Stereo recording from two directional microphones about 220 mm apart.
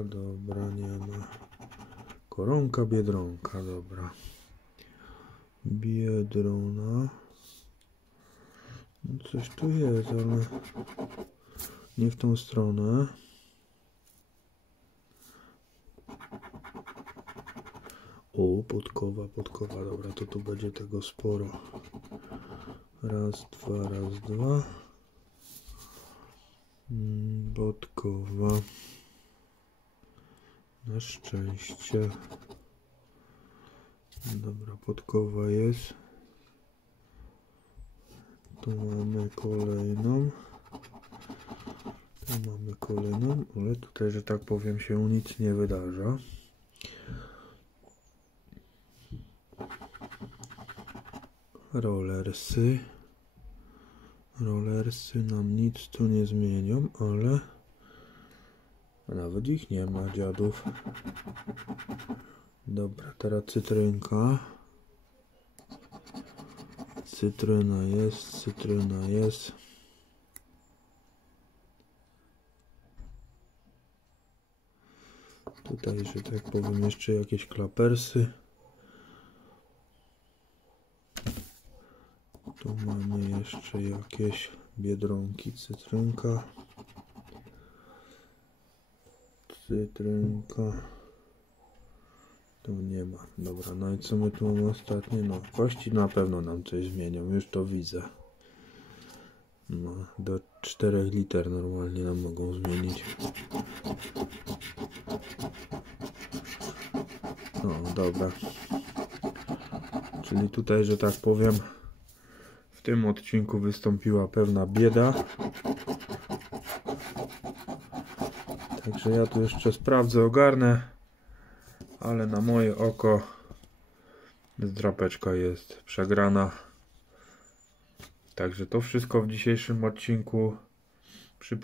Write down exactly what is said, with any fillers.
Dobra, nie ma. Koronka, Biedronka, dobra. Biedrona. No coś tu jest, ale nie w tą stronę. O, podkowa, podkowa, dobra, to tu będzie tego sporo. Raz, dwa, raz, dwa. Podkowa. Na szczęście. Dobra, podkowa jest. Tu mamy kolejną. Tu mamy kolejną, ale tutaj, że tak powiem, się nic nie wydarza. Rollersy. Rollersy nam nic tu nie zmienią, ale nawet ich nie ma, dziadów. Dobra, teraz cytrynka. Cytryna jest, cytryna jest. Tutaj, że tak powiem, jeszcze jakieś klapersy. Tu mamy jeszcze jakieś Biedronki, cytrynka. Cytrynka. Tu nie ma. Dobra, no i co my tu mamy ostatnie? No, kości na pewno nam coś zmienią, już to widzę. No, do czterech liter normalnie nam mogą zmienić. No, dobra. Czyli tutaj, że tak powiem, w tym odcinku wystąpiła pewna bieda. Także ja tu jeszcze sprawdzę, ogarnę, ale na moje oko drapeczka jest przegrana. Także to wszystko w dzisiejszym odcinku.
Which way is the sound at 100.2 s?
30° left (ahead or behind).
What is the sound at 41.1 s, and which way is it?
Scratch, 25° left (ahead or behind).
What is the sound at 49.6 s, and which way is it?
Scratch, 25° left (ahead or behind).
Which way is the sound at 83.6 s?
30° left (ahead or behind).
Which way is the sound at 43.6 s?
30° left (ahead or behind).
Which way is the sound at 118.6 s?
25° left (ahead or behind).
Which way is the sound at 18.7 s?
35° left (ahead or behind).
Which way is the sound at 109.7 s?
20° left (ahead or behind).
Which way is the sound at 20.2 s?
30° left (ahead or behind).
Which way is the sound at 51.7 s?
30° left (ahead or behind).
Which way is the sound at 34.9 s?
35° left (ahead or behind).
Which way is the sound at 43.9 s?
15° left (ahead or behind).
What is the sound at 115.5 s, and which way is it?
Speech, 5° left (ahead or behind).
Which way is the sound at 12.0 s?
30° left (ahead or behind).